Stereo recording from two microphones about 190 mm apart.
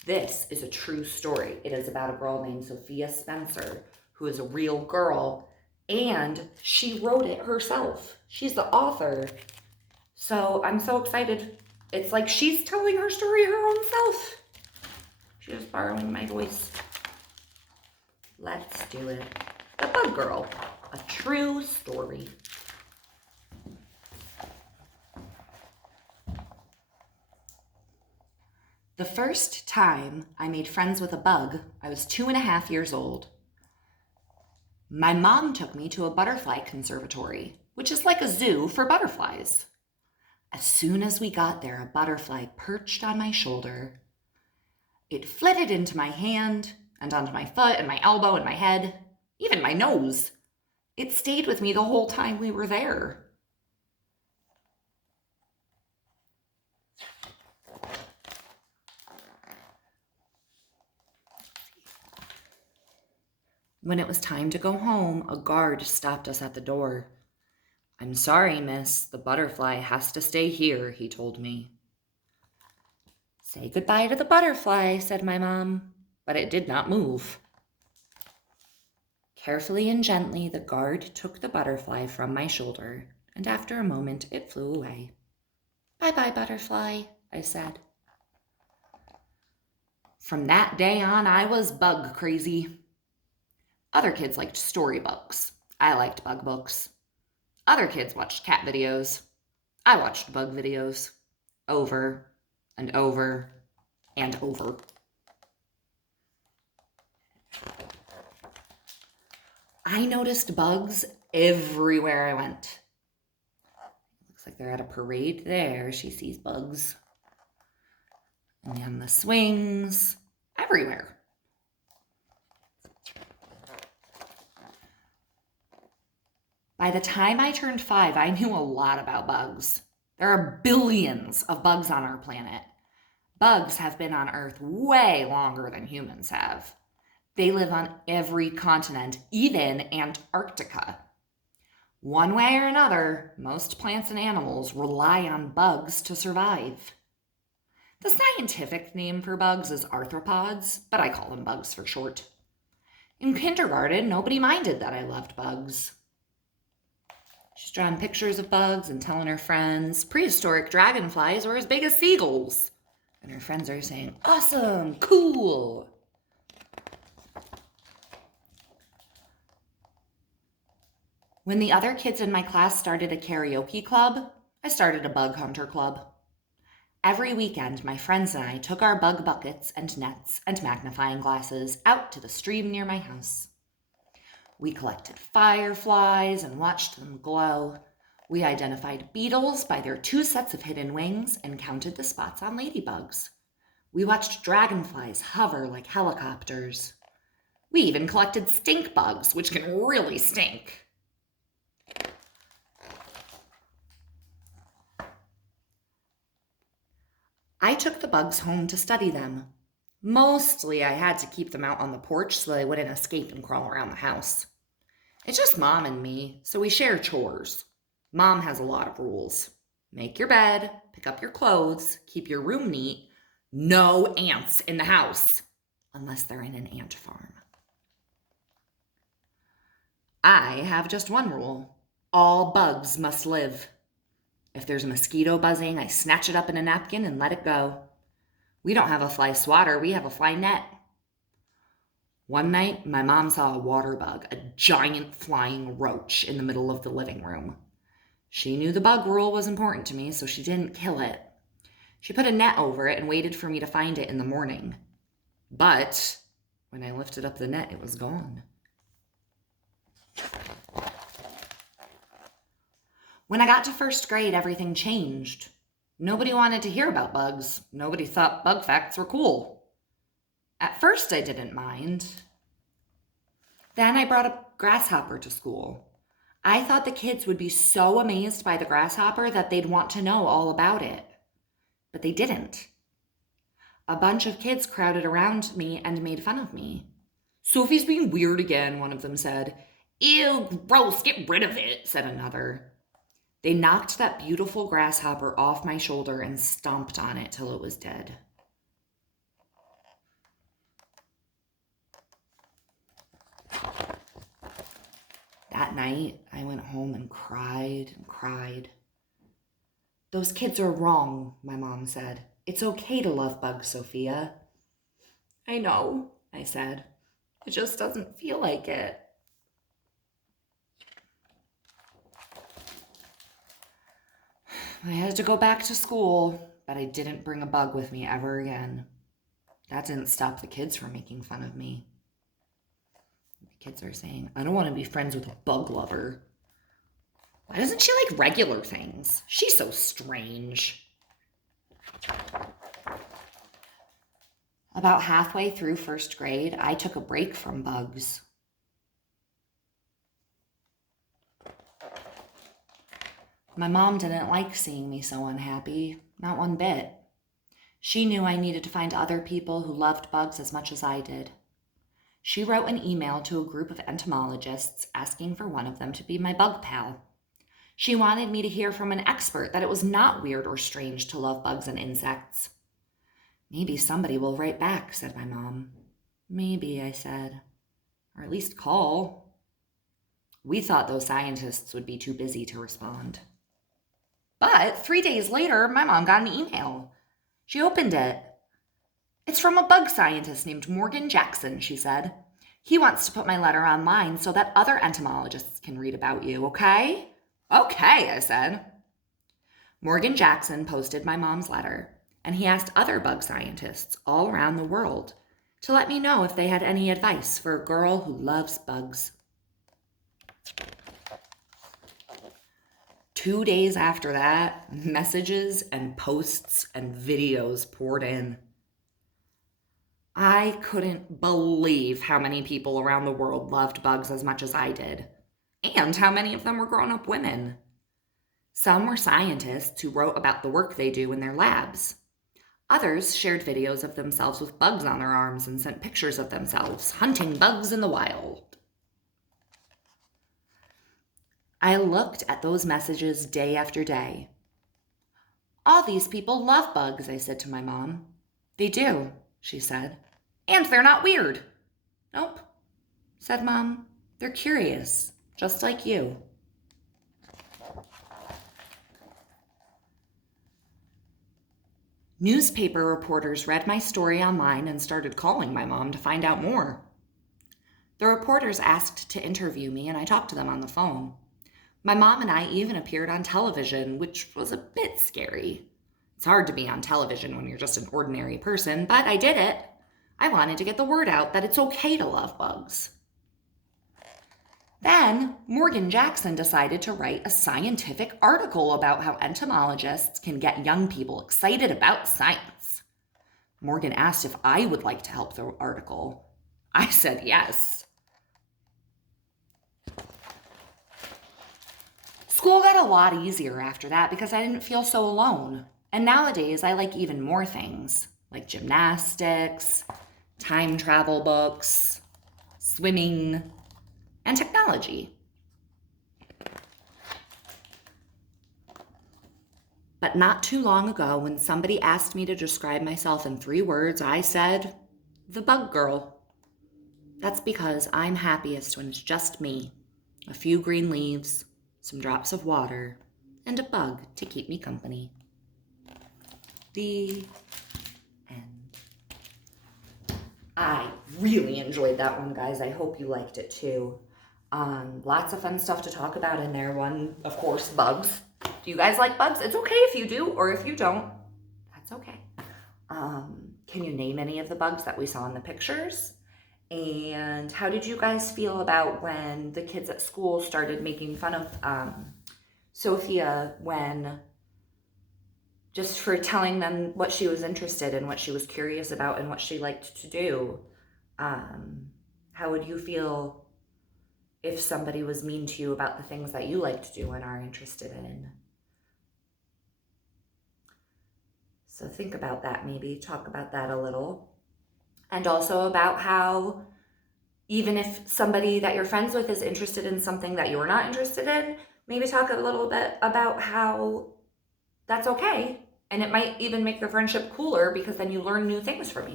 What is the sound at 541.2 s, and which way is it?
Speech, 30° right (ahead or behind).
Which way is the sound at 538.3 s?
50° right (ahead or behind).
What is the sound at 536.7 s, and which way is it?
Speech, 55° right (ahead or behind).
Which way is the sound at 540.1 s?
45° right (ahead or behind).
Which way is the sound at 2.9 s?
10° right (ahead or behind).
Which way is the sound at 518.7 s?
30° right (ahead or behind).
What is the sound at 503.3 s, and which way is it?
Speech, 50° right (ahead or behind).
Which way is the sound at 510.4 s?
60° right (ahead or behind).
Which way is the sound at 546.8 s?
35° right (ahead or behind).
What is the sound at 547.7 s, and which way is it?
A woman's voice, 10° right (ahead or behind).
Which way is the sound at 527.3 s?
60° right (ahead or behind).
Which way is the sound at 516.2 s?
35° right (ahead or behind).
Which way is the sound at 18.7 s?
10° left (ahead or behind).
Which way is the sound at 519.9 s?
60° right (ahead or behind).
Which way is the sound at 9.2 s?
Centre (ahead or behind).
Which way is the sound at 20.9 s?
5° right (ahead or behind).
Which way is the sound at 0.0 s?
10° right (ahead or behind).